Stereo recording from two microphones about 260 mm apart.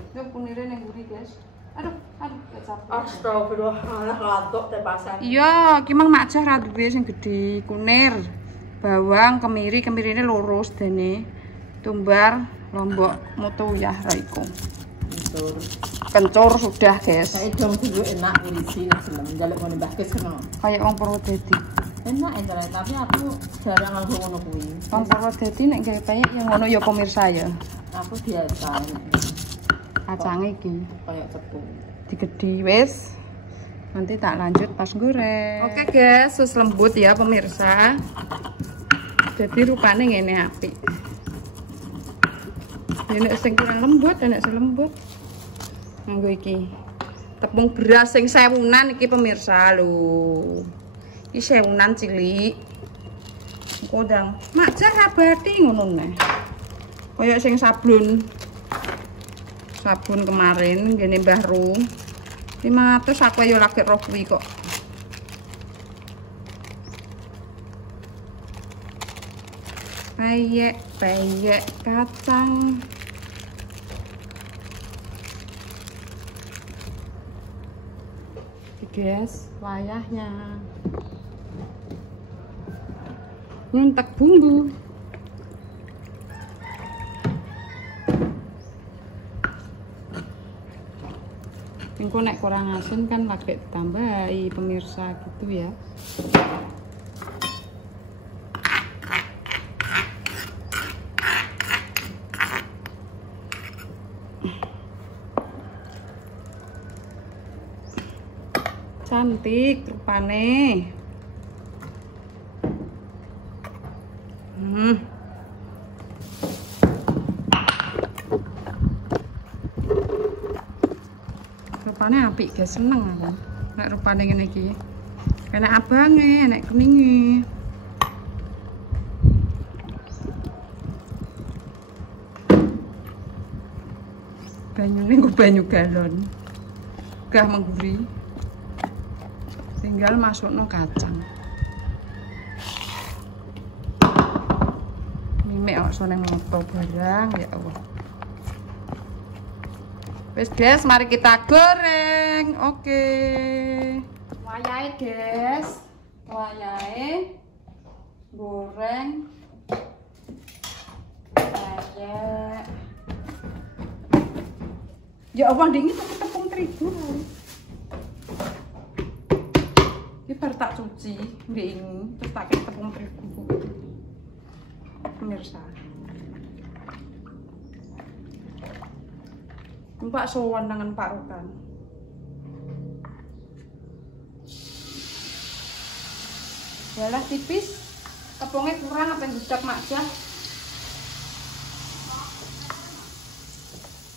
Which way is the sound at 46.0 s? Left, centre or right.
Right.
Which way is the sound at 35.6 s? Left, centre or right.
Right.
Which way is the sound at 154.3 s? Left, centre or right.
Centre.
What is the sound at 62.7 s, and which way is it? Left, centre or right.
A woman's voice, right.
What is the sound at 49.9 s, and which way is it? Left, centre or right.
Speech, right.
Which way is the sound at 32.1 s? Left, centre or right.
Centre.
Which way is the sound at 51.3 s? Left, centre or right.
Right.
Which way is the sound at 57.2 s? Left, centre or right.
Right.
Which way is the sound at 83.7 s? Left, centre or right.
Right.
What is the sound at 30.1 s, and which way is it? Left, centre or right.
Speech, centre.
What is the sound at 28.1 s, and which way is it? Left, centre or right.
A woman's voice, centre.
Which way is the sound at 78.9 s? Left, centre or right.
Right.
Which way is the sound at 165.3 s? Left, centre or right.
Centre.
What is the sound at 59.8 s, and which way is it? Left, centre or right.
A woman's voice, right.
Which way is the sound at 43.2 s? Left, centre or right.
Right.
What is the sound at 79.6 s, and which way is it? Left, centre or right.
A woman's voice, centre.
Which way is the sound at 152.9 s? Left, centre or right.
Right.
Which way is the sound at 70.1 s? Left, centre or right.
Right.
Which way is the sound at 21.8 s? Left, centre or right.
Centre.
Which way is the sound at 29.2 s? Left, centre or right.
Centre.